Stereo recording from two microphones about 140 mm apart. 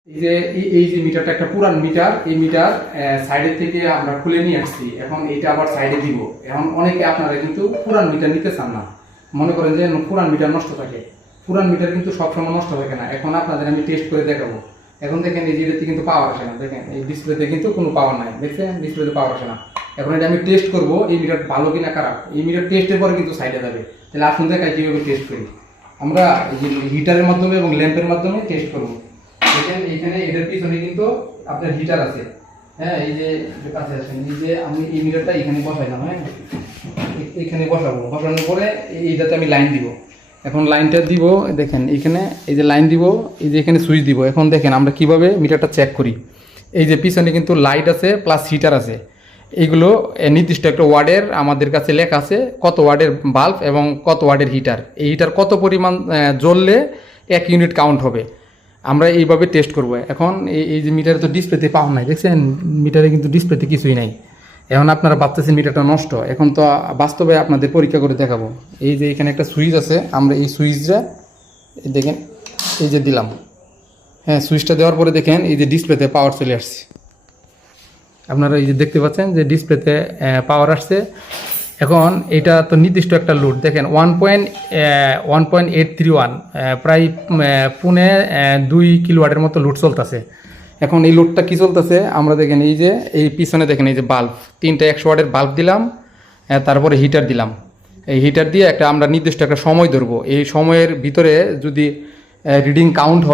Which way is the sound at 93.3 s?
Centre (ahead or behind).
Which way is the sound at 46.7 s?
10° left (ahead or behind).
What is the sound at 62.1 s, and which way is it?
Speech, 25° right (ahead or behind).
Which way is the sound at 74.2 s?
20° right (ahead or behind).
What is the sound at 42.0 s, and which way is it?
Speech, centre (ahead or behind).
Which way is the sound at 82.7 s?
10° right (ahead or behind).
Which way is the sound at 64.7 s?
10° right (ahead or behind).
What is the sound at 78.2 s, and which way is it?
Speech, 15° right (ahead or behind).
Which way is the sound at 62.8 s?
15° right (ahead or behind).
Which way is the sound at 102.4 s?
10° right (ahead or behind).